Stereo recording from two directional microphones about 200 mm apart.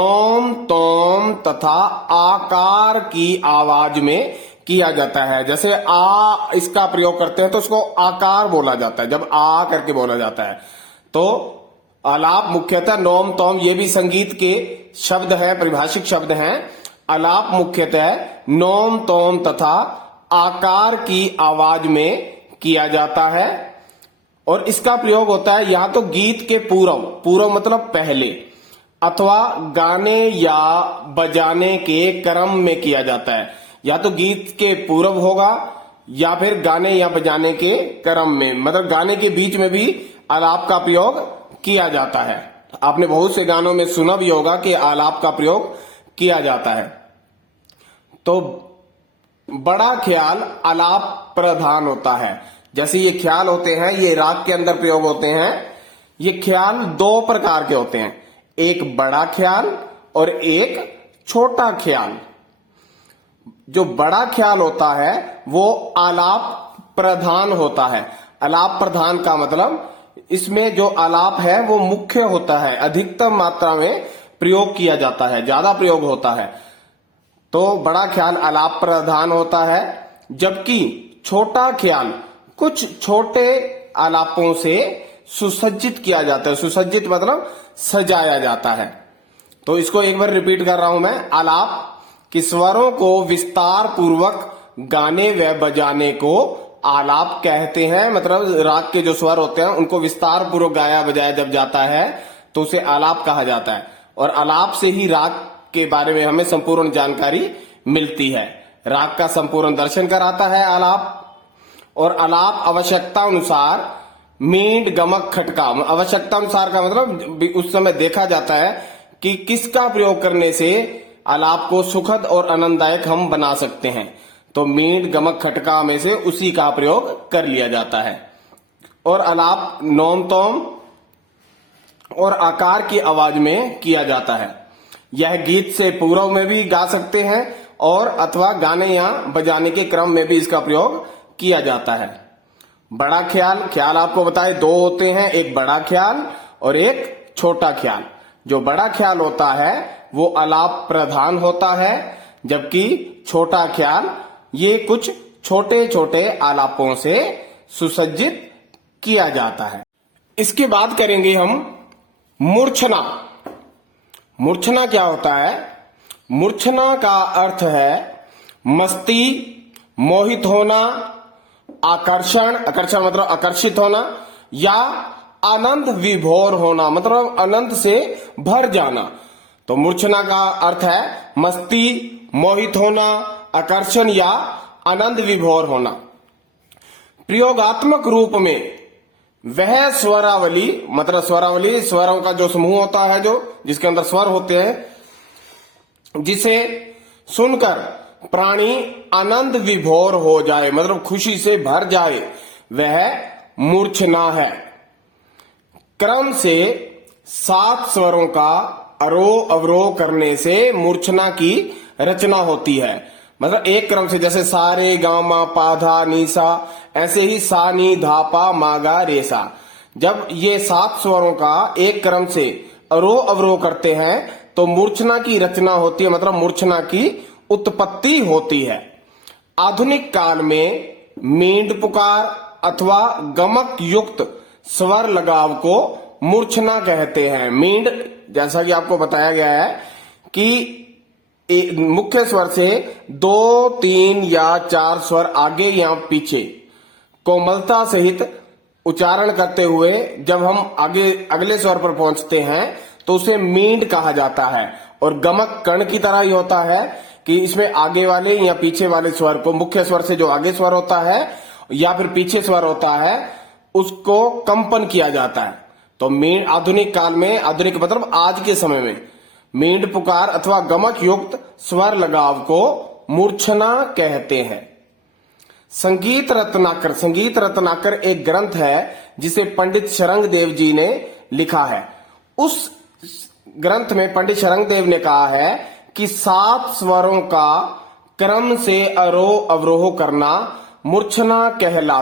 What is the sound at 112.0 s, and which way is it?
Speech, 30° right (ahead or behind).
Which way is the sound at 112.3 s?
30° right (ahead or behind).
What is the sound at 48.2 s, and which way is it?
A man's voice, 30° right (ahead or behind).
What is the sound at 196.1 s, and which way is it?
A man's voice, 30° right (ahead or behind).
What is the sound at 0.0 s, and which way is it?
Speech, 30° right (ahead or behind).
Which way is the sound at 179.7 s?
30° right (ahead or behind).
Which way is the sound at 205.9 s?
30° right (ahead or behind).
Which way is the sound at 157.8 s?
25° right (ahead or behind).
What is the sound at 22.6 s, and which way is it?
Speech, 30° right (ahead or behind).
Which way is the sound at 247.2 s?
25° right (ahead or behind).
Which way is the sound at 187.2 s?
30° right (ahead or behind).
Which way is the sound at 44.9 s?
25° right (ahead or behind).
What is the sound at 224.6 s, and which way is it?
Speech, 25° right (ahead or behind).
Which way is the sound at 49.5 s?
30° right (ahead or behind).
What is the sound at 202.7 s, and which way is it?
A man's voice, 25° right (ahead or behind).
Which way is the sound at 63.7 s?
20° right (ahead or behind).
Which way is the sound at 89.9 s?
25° right (ahead or behind).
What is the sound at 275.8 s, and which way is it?
A woman's voice, 25° right (ahead or behind).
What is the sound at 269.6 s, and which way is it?
A woman's voice, 25° right (ahead or behind).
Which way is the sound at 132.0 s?
25° right (ahead or behind).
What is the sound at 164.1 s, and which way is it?
A man's voice, 35° right (ahead or behind).